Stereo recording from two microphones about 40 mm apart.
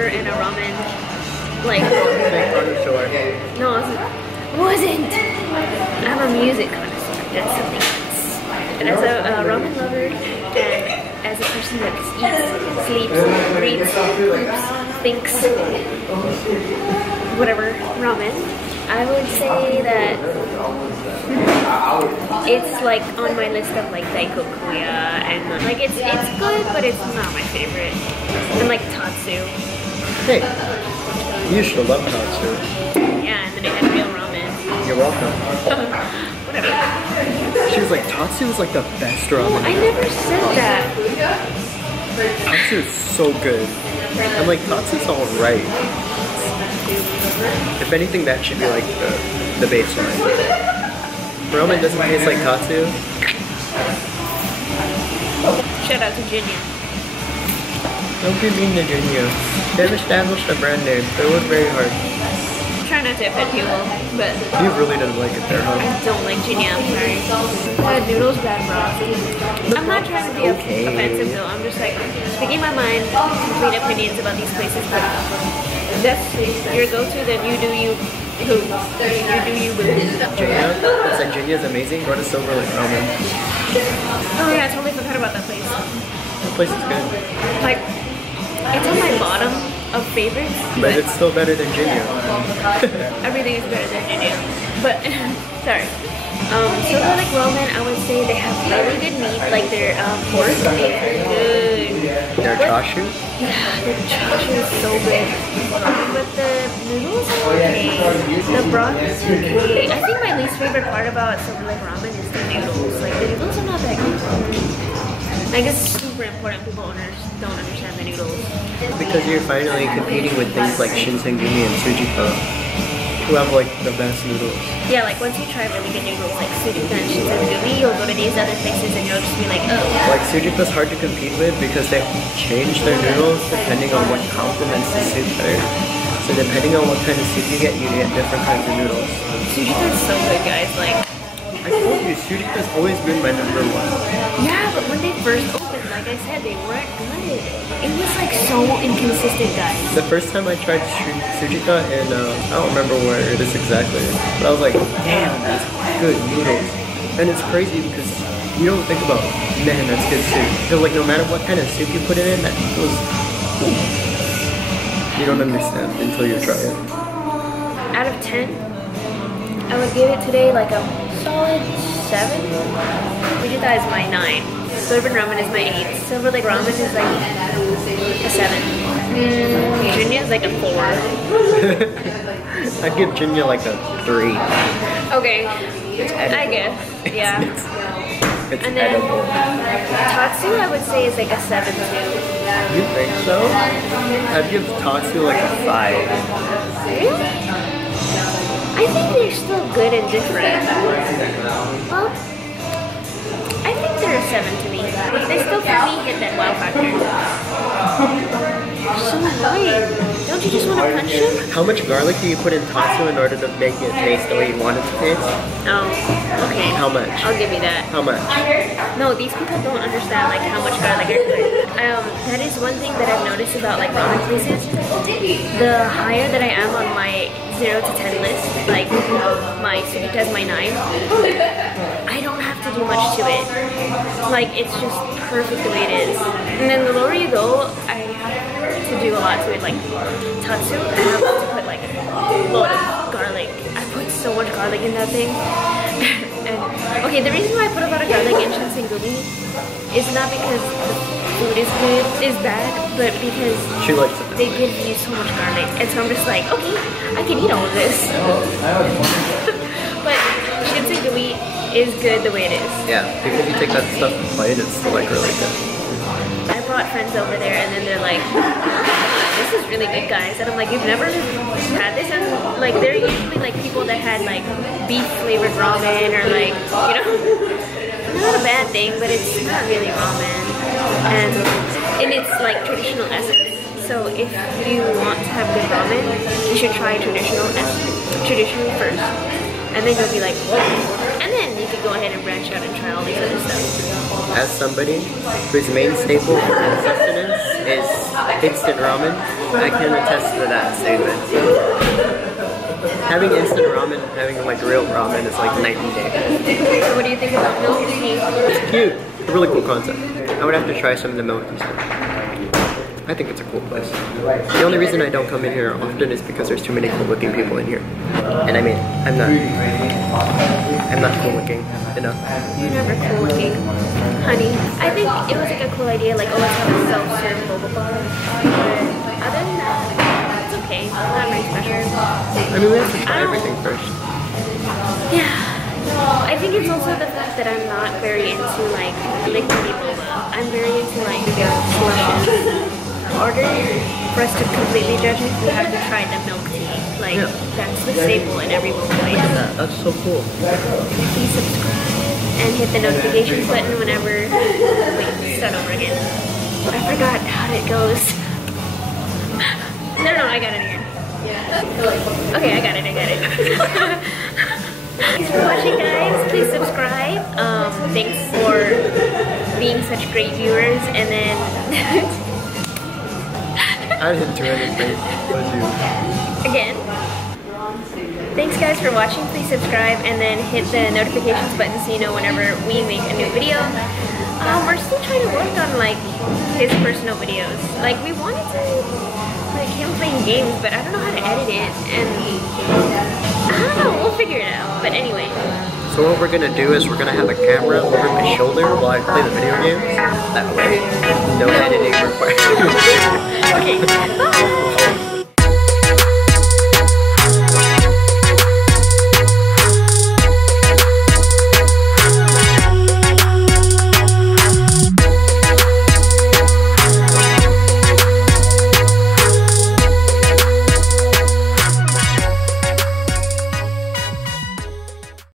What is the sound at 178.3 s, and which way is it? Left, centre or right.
A woman's voice, centre.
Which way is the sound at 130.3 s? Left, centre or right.
Centre.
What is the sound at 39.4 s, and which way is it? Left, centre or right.
Speech, centre.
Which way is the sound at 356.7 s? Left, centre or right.
Centre.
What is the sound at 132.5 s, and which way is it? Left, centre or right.
Speech, centre.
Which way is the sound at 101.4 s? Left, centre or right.
Centre.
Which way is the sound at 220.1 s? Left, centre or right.
Centre.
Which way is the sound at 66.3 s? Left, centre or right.
Centre.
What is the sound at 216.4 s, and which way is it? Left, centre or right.
Speech, centre.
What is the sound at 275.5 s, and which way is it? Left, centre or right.
Speech, left.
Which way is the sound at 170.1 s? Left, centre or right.
Centre.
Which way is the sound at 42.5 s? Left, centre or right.
Centre.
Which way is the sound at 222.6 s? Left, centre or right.
Left.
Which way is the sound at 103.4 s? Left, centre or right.
Centre.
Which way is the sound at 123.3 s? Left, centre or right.
Centre.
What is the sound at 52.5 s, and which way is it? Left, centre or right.
Speech, centre.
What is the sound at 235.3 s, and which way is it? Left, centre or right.
Speech, left.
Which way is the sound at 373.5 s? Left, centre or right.
Centre.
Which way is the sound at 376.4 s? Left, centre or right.
Centre.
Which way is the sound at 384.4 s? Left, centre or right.
Centre.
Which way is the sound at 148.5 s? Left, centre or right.
Centre.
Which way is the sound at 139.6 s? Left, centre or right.
Centre.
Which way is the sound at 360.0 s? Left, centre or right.
Centre.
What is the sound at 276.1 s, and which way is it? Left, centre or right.
A woman's voice, centre.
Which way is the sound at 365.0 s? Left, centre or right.
Centre.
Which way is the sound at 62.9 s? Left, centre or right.
Centre.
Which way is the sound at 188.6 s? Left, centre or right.
Centre.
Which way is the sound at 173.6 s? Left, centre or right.
Centre.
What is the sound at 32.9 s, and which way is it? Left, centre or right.
Music, centre.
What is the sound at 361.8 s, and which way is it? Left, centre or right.
Speech, centre.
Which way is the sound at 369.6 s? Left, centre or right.
Centre.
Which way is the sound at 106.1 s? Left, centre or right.
Centre.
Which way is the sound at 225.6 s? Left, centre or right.
Centre.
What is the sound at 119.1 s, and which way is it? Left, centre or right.
Speech, centre.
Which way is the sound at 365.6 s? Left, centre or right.
Centre.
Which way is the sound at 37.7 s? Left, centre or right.
Centre.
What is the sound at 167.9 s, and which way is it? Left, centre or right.
A woman's voice, centre.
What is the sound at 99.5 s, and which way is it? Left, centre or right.
Speech, centre.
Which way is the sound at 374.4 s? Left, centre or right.
Left.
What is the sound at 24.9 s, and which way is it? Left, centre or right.
Speech, centre.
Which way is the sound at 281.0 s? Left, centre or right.
Left.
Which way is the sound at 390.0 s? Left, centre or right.
Centre.